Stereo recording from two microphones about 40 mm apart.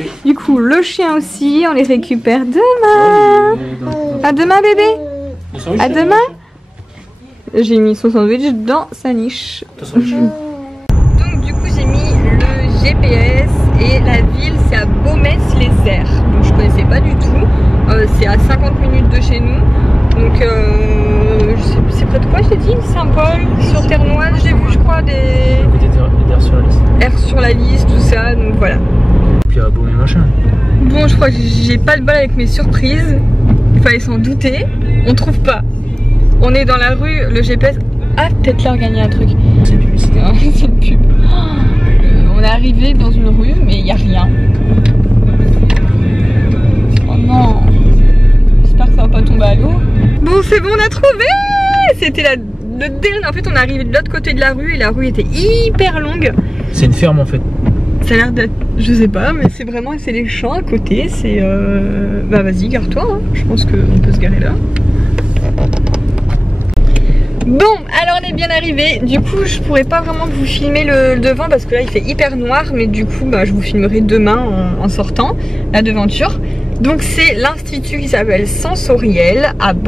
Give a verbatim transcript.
Du coup, le chien aussi, on les récupère demain. À demain, bébé. À demain. J'ai mis son sandwich dans sa niche. Donc du coup, j'ai mis le G P S et la ville, c'est à Beaumetz-les-Serres. Donc je connaissais pas du tout. Euh, c'est à cinquante minutes de chez nous. Donc euh, c'est près de quoi, je t'ai dit, Saint-Paul, sur Ternoise, j'ai vu je crois des... R sur la liste. R sur la liste, tout ça, donc voilà. Puis à Beaumet machin. Bon, je crois que j'ai pas de balle avec mes surprises. Il fallait s'en douter. On trouve pas. On est dans la rue, le G P S... Ah, peut-être là, regagner un truc. C'est une publicité. C'est une pub. Euh, on est arrivé dans une rue, mais il n'y a rien. Oh non. J'espère que ça va pas tomber à l'eau. Bon, c'est bon, on a trouvé. C'était la... le dernier. En fait, on est arrivé de l'autre côté de la rue et la rue était hyper longue. C'est une ferme en fait. Ça a l'air d'être... Je sais pas, mais c'est vraiment... C'est les champs à côté. C'est... Euh... Bah vas-y, gare-toi. Hein. Je pense qu'on peut se garer là. Bon, alors on est bien arrivé. Du coup, je pourrais pas vraiment vous filmer le devant parce que là il fait hyper noir, mais du coup, bah, je vous filmerai demain en, en sortant la devanture. Donc c'est l'institut qui s'appelle Sensoriel à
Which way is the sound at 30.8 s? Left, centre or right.
Centre.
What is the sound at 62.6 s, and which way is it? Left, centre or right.
Speech, centre.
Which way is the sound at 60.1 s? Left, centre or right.
Centre.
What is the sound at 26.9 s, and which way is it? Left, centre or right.
Speech, centre.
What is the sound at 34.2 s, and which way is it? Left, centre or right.
Speech, centre.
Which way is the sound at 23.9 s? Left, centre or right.
Centre.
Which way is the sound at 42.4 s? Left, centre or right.
Centre.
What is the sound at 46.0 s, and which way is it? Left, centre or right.
Vehicle, centre.